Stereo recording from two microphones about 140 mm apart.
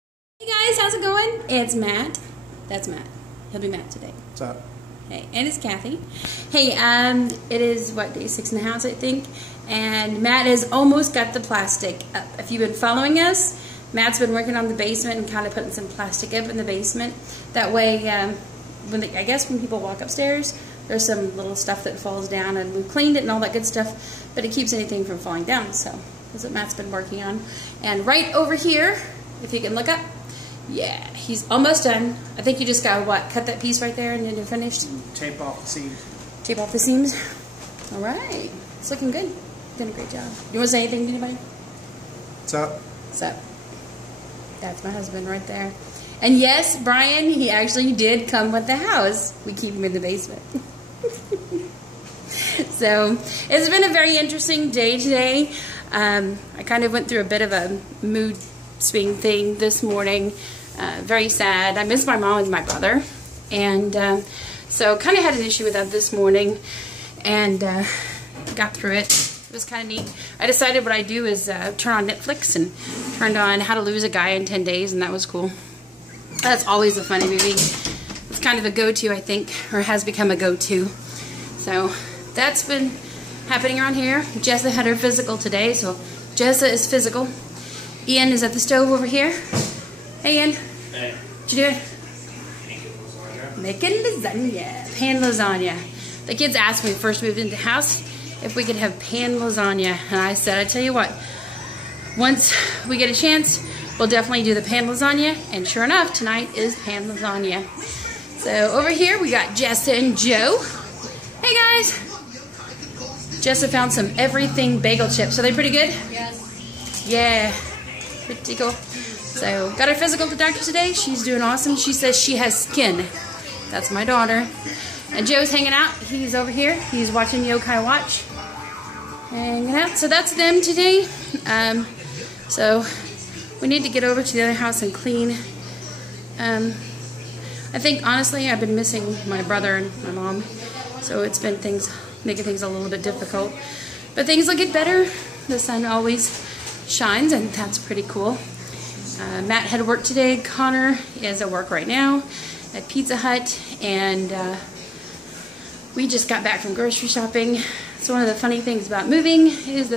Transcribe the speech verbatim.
Hey guys, how's it going? It's Matt. That's Matt. He'll be Matt today. What's up? Hey, and it's Kathy. Hey, um, it is, what, day six in the house, I think, and Matt has almost got the plastic up. If you've been following us, Matt's been working on the basement and kind of putting some plastic up in the basement. That way, um, when they, I guess when people walk upstairs, there's some little stuff that falls down, and we've cleaned it and all that good stuff, but it keeps anything from falling down, so that's what Matt's been working on. And right over here, if you can look up, yeah, he's almost done. I think you just got to, what, cut that piece right there and then you're finished? Tape off the seams. Tape off the seams. All right. It's looking good. Doing a great job. You want to say anything to anybody? What's up? What's up? That's my husband right there. And yes, Brian, he actually did come with the house. We keep him in the basement. So, it's been a very interesting day today. Um, I kind of went through a bit of a mood swing thing this morning. Uh, very sad. I miss my mom and my brother. And uh, so, kind of had an issue with that this morning. And uh, got through it. It was kind of neat. I decided what I do is uh, turn on Netflix and turned on How to Lose a Guy in ten days, and that was cool. That's always a funny movie. It's kind of a go-to, I think, or has become a go-to. So that's been happening around here. Jessa had her physical today, so Jessa is physical. Ian is at the stove over here. Hey, Ian. Hey. What you doing? Making lasagna. Pan lasagna. The kids asked me first moved into the house if we could have pan lasagna, and I said, I tell you what, once we get a chance, we'll definitely do the pan lasagna, and sure enough, tonight is pan lasagna. So over here, we got Jessa and Joe. Hey guys! Jessa found some everything bagel chips. Are they pretty good? Yes. Yeah, pretty cool. So, got her physical at the doctor today. She's doing awesome. She says she has skin. That's my daughter. And Joe's hanging out. He's over here. He's watching Yokai Watch. Hanging out. So that's them today. Um, so we need to get over to the other house and clean. Um, I think, honestly, I've been missing my brother and my mom. So it's been things, making things a little bit difficult. But things will get better. The sun always shines, and that's pretty cool. Uh, Matt had work today. Connor is at work right now at Pizza Hut. And uh, we just got back from grocery shopping. So one of the funny things about moving is the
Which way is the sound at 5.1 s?
25° right (ahead or behind).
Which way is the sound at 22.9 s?
20° right (ahead or behind).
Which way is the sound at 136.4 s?
Centre (ahead or behind).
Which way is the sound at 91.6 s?
10° left (ahead or behind).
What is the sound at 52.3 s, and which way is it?
A woman's voice, 25° right (ahead or behind).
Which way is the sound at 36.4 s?
20° right (ahead or behind).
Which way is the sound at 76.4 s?
5° right (ahead or behind).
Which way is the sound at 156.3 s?
5° right (ahead or behind).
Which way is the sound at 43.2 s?
25° right (ahead or behind).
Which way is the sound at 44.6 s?
25° right (ahead or behind).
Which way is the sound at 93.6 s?
15° left (ahead or behind).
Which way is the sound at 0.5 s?
25° right (ahead or behind).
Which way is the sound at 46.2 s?
25° right (ahead or behind).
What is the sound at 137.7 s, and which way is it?
A woman's voice, centre (ahead or behind).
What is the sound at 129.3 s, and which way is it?
A woman's voice, 20° left (ahead or behind).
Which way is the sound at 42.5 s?
Centre (ahead or behind).